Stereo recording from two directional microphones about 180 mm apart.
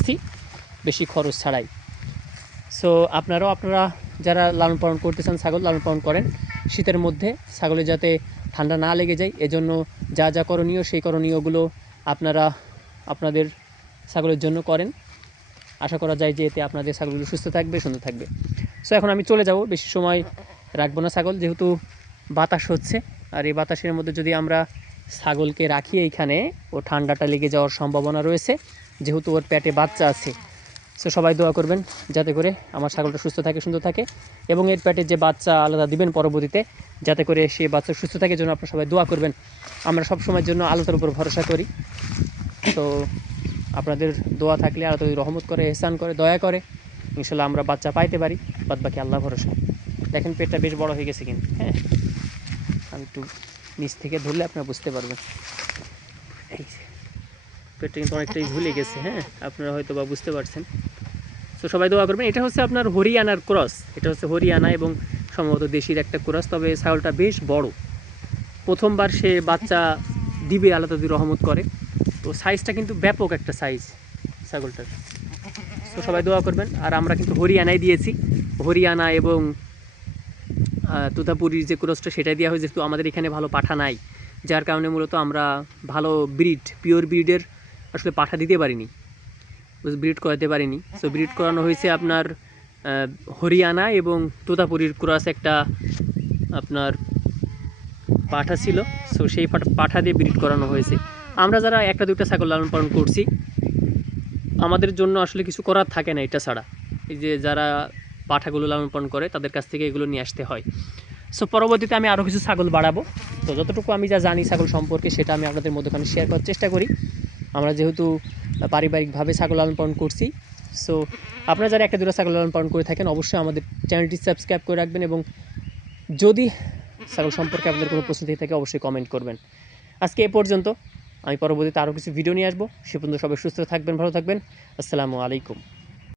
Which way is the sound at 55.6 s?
5° right (ahead or behind).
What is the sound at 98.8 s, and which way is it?
Speech, 15° right (ahead or behind).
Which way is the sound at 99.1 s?
5° left (ahead or behind).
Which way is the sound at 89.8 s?
10° right (ahead or behind).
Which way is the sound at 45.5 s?
20° right (ahead or behind).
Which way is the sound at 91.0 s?
10° right (ahead or behind).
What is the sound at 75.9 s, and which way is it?
Speech, 10° right (ahead or behind).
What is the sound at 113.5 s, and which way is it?
Speech, 15° right (ahead or behind).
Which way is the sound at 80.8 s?
10° right (ahead or behind).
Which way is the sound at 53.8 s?
15° right (ahead or behind).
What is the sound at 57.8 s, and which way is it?
Speech, 5° right (ahead or behind).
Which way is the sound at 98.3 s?
Centre (ahead or behind).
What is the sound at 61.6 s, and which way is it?
Speech, 10° right (ahead or behind).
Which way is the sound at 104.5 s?
5° left (ahead or behind).